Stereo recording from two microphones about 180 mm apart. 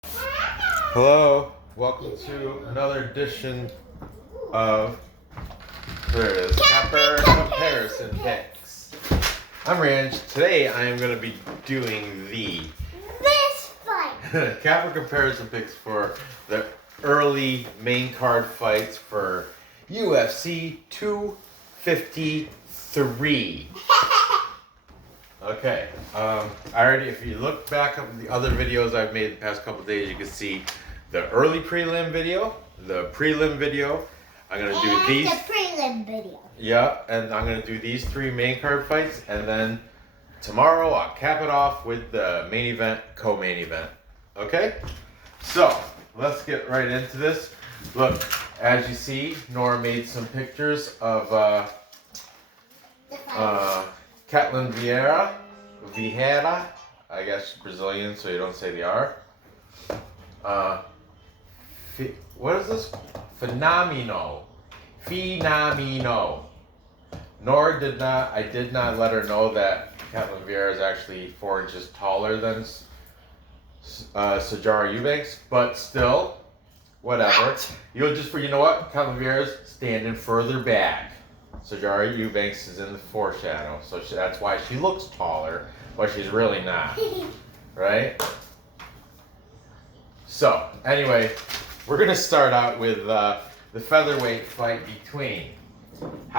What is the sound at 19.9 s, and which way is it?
Speech, 15° right (ahead or behind).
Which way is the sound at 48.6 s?
15° right (ahead or behind).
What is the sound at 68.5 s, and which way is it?
Speech, 20° right (ahead or behind).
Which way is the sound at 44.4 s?
10° right (ahead or behind).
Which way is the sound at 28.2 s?
10° right (ahead or behind).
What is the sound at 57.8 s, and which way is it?
Speech, 20° right (ahead or behind).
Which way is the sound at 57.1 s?
20° right (ahead or behind).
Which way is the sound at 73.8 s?
20° right (ahead or behind).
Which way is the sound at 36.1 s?
35° right (ahead or behind).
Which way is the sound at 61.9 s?
15° right (ahead or behind).